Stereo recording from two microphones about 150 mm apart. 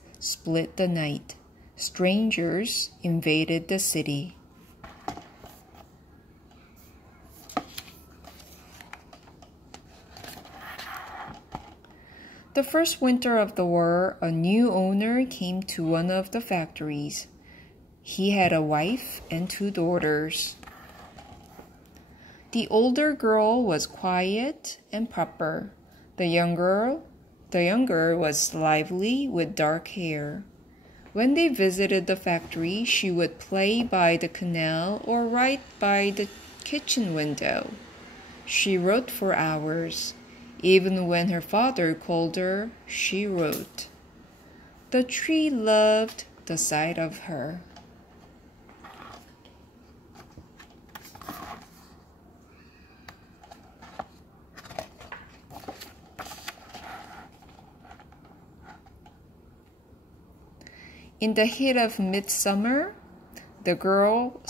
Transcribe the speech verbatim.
split the night. Strangers invaded the city. The first winter of the war, a new owner came to one of the factories. He had a wife and two daughters. The older girl was quiet and proper. The younger, the younger was lively with dark hair. When they visited the factory, she would play by the canal or write by the kitchen window. She wrote for hours. Even when her father called her, she wrote. The tree loved the sight of her. In the heat of midsummer, the girl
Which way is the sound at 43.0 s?
55° left (ahead or behind).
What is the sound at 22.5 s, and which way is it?
Speech, 60° left (ahead or behind).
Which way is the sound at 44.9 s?
60° left (ahead or behind).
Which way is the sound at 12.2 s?
65° left (ahead or behind).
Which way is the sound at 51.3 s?
5° left (ahead or behind).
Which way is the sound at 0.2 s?
65° left (ahead or behind).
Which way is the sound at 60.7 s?
60° left (ahead or behind).